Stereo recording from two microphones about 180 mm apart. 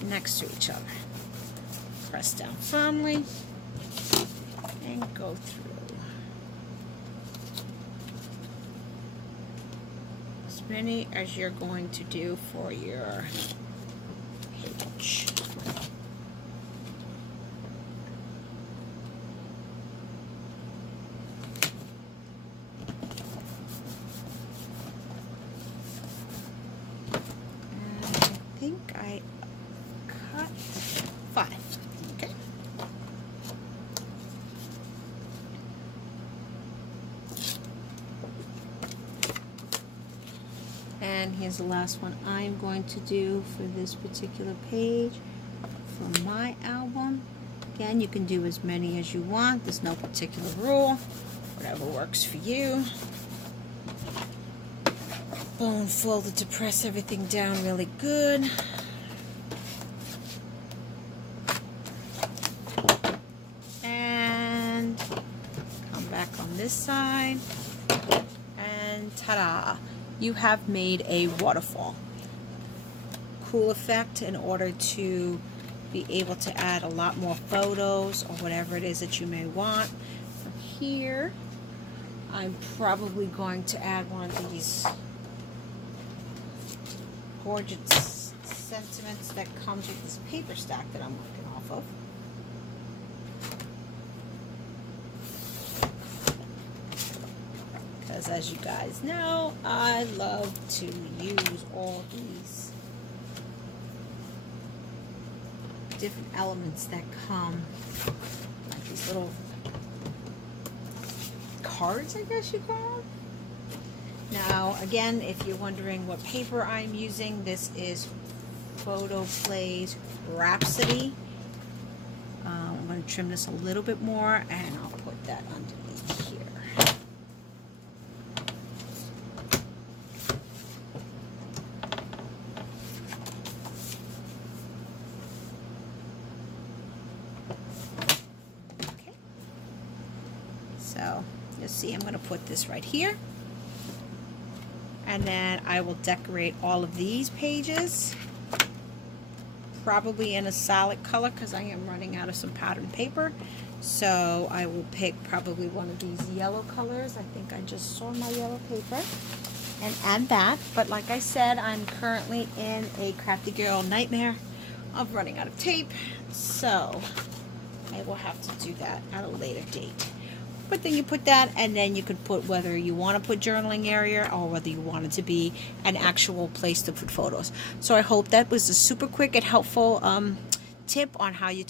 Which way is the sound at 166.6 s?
40° left (ahead or behind).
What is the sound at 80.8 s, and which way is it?
Speech, 20° left (ahead or behind).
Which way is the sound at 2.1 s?
45° left (ahead or behind).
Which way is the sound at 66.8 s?
45° left (ahead or behind).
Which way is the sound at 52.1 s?
40° left (ahead or behind).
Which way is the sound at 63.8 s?
40° left (ahead or behind).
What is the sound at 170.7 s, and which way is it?
A woman's voice, 35° left (ahead or behind).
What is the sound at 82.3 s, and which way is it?
A woman's voice, 30° right (ahead or behind).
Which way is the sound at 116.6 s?
40° left (ahead or behind).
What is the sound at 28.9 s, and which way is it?
Speech, 40° left (ahead or behind).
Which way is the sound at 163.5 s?
35° left (ahead or behind).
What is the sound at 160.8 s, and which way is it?
Speech, 10° left (ahead or behind).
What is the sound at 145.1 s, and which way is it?
Speech, 40° left (ahead or behind).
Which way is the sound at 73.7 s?
45° left (ahead or behind).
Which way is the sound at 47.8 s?
50° left (ahead or behind).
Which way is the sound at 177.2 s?
45° left (ahead or behind).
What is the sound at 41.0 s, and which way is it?
Speech, 45° left (ahead or behind).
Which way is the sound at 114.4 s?
45° left (ahead or behind).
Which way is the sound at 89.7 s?
50° left (ahead or behind).